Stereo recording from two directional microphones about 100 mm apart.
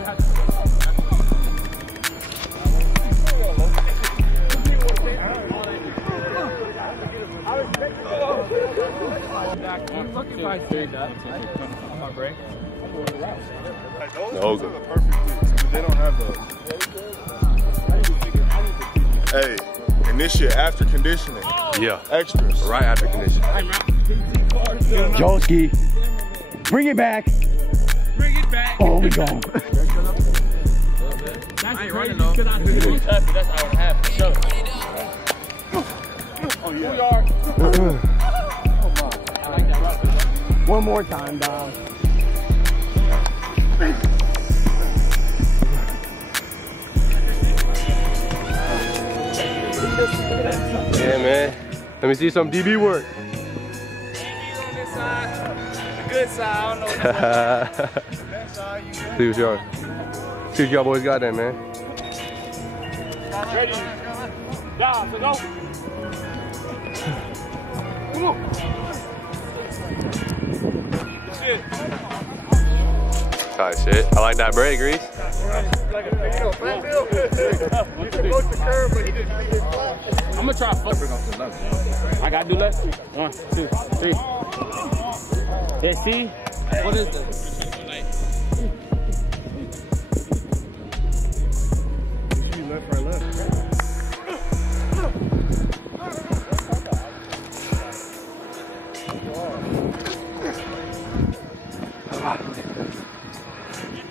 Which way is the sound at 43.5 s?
15° left (ahead or behind).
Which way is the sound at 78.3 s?
30° left (ahead or behind).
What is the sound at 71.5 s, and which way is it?
Speech, 55° left (ahead or behind).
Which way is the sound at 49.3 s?
Centre (ahead or behind).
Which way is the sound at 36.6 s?
35° left (ahead or behind).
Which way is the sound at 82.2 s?
25° right (ahead or behind).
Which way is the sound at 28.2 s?
30° right (ahead or behind).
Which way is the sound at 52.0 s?
Centre (ahead or behind).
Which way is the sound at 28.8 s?
20° right (ahead or behind).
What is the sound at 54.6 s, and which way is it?
Music, centre (ahead or behind).